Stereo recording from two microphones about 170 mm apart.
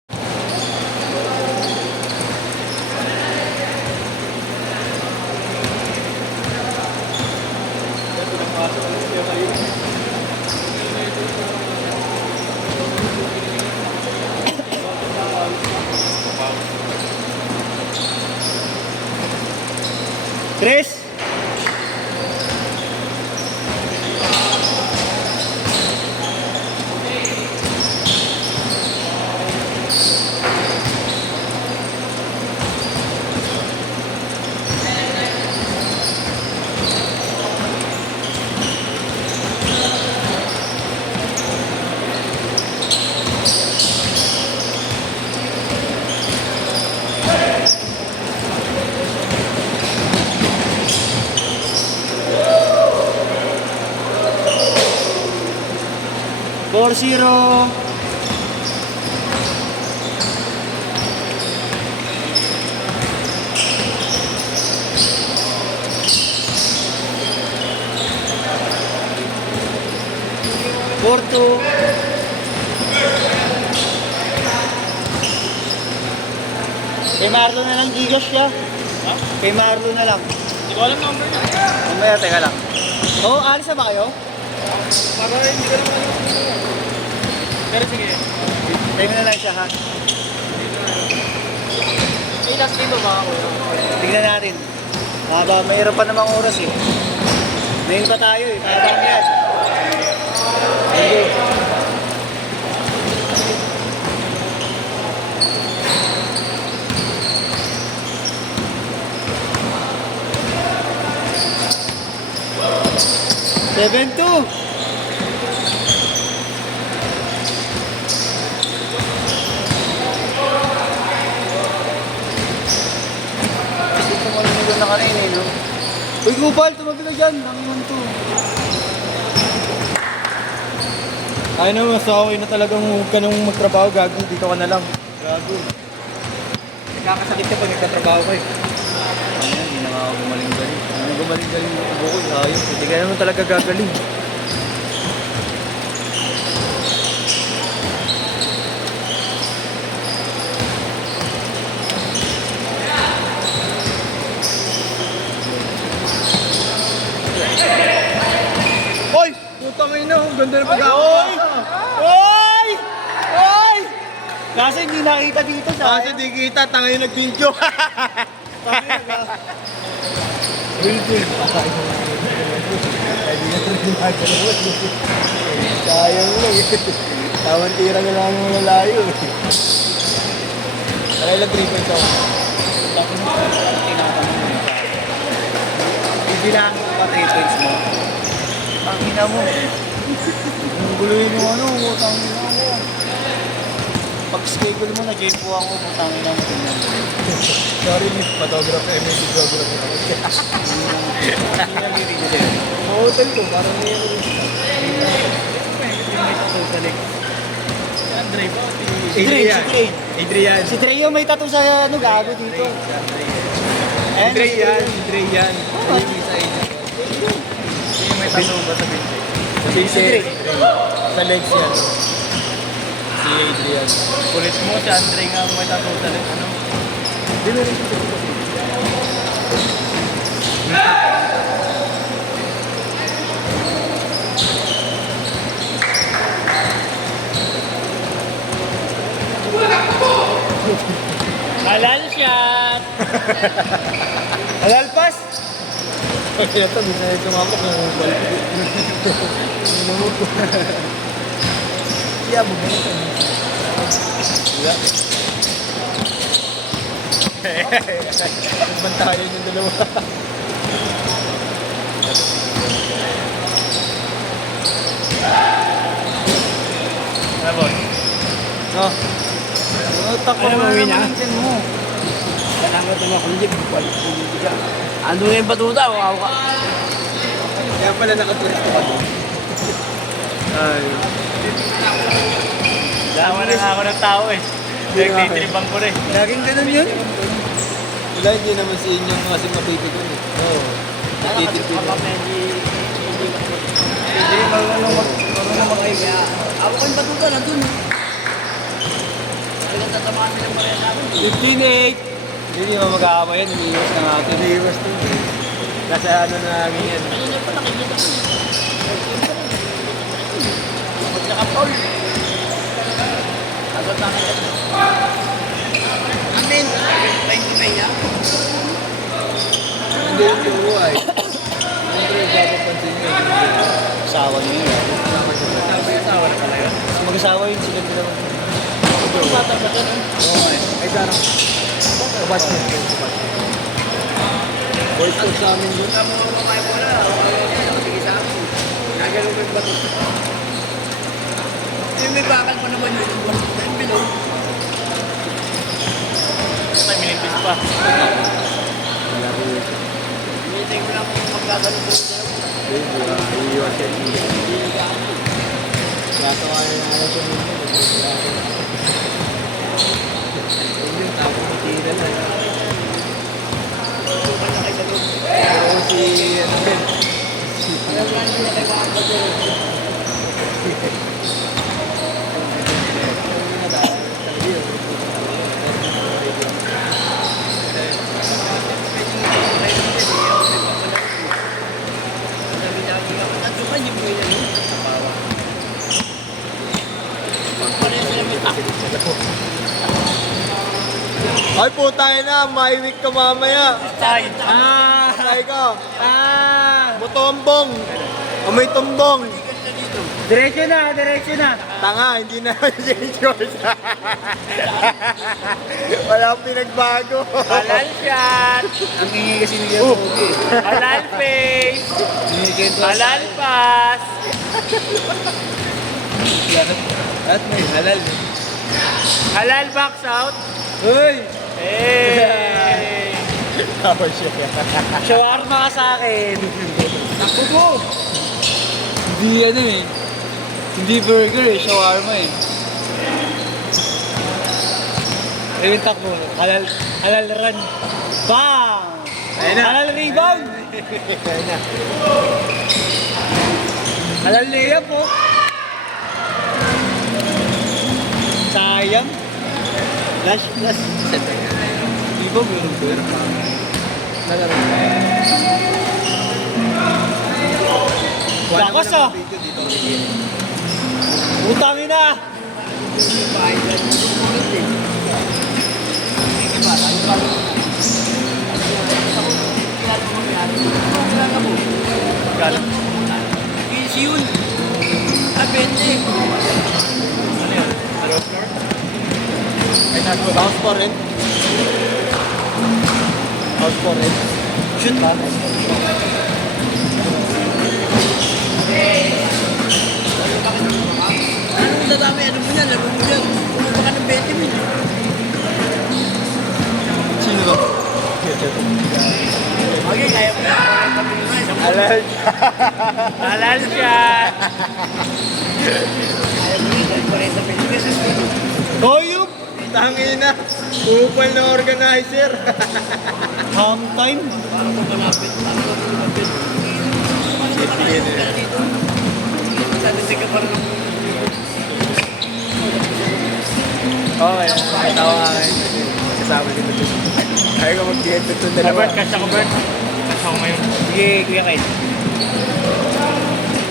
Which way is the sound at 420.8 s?
65° left (ahead or behind).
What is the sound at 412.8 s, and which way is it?
Speech, 5° right (ahead or behind).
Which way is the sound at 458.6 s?
45° right (ahead or behind).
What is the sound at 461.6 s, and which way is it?
Speech, 40° right (ahead or behind).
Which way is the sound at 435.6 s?
45° right (ahead or behind).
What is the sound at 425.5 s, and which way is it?
Speech, 35° left (ahead or behind).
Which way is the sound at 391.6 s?
25° left (ahead or behind).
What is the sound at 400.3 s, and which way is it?
A man's voice, 70° left (ahead or behind).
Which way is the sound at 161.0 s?
40° right (ahead or behind).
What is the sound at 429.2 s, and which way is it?
Speech, 30° right (ahead or behind).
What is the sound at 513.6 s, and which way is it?
Speech, 45° right (ahead or behind).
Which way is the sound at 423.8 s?
30° left (ahead or behind).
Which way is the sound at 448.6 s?
45° left (ahead or behind).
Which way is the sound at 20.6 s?
50° right (ahead or behind).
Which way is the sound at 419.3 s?
10° right (ahead or behind).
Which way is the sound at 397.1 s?
25° left (ahead or behind).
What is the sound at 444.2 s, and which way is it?
Speech, 65° left (ahead or behind).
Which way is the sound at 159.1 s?
45° right (ahead or behind).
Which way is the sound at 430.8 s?
35° right (ahead or behind).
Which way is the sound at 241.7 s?
40° right (ahead or behind).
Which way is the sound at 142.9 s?
5° right (ahead or behind).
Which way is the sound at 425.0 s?
55° left (ahead or behind).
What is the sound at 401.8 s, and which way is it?
Speech, 20° left (ahead or behind).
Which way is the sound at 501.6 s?
20° left (ahead or behind).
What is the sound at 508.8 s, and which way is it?
Vehicle, 45° right (ahead or behind).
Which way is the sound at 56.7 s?
45° right (ahead or behind).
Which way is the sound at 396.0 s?
65° left (ahead or behind).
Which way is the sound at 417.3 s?
70° left (ahead or behind).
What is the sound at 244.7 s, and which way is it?
Speech, 70° left (ahead or behind).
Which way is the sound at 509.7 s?
90° right.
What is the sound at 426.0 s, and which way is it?
Speech, 15° left (ahead or behind).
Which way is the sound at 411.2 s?
5° right (ahead or behind).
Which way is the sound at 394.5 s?
90° left.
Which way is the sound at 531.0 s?
55° left (ahead or behind).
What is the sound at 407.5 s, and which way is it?
Speech, 10° right (ahead or behind).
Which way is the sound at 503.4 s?
5° right (ahead or behind).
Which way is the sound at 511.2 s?
90° right.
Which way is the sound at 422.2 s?
60° left (ahead or behind).